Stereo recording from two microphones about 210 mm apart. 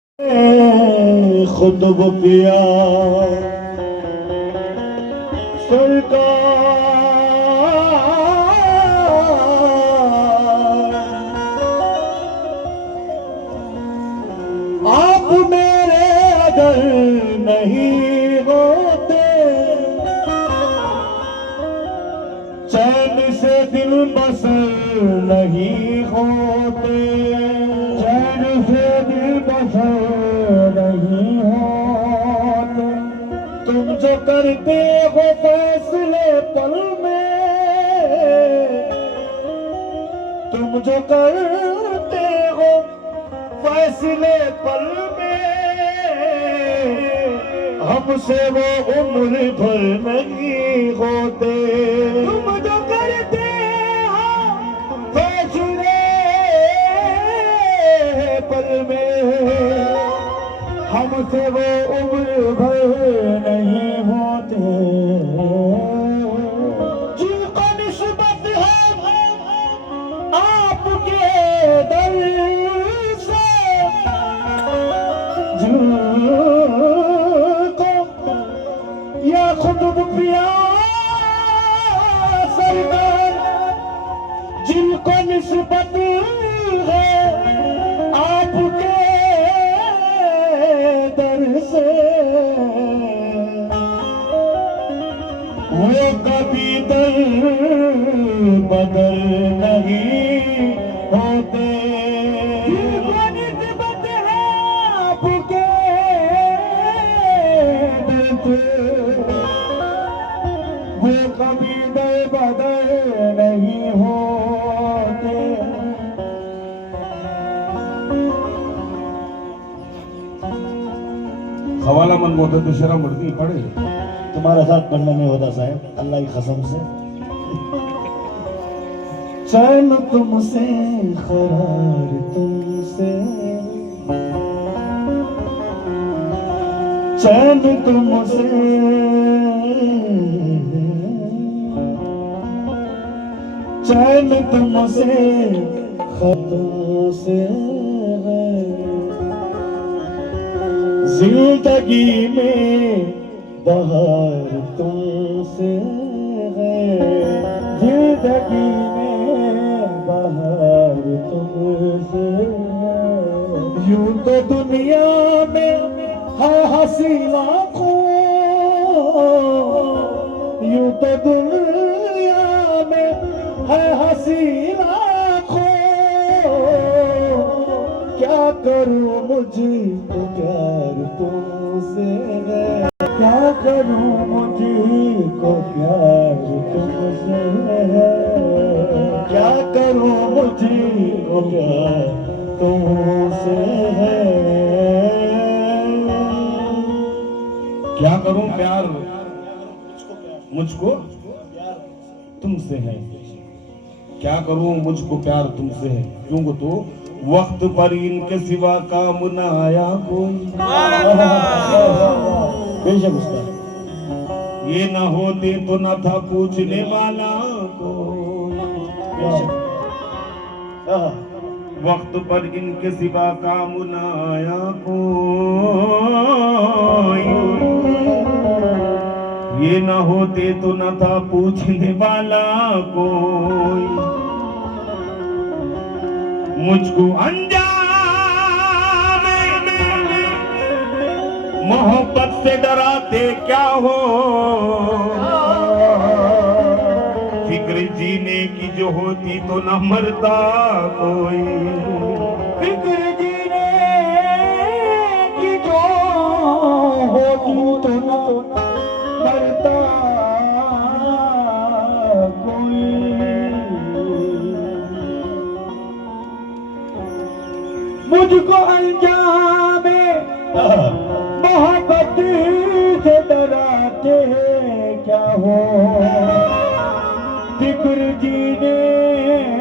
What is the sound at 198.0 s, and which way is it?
Speech, 55° left (ahead or behind).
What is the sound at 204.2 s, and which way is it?
A man's voice, 55° left (ahead or behind).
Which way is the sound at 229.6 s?
60° left (ahead or behind).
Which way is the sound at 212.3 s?
55° left (ahead or behind).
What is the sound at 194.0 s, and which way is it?
Music, 55° left (ahead or behind).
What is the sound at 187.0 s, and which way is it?
Music, 50° left (ahead or behind).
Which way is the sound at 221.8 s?
60° left (ahead or behind).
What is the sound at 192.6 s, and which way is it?
A man's voice, 55° left (ahead or behind).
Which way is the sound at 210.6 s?
15° left (ahead or behind).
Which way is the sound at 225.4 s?
60° left (ahead or behind).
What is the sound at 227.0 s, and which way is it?
Music, 60° left (ahead or behind).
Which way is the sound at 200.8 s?
55° left (ahead or behind).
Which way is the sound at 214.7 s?
55° left (ahead or behind).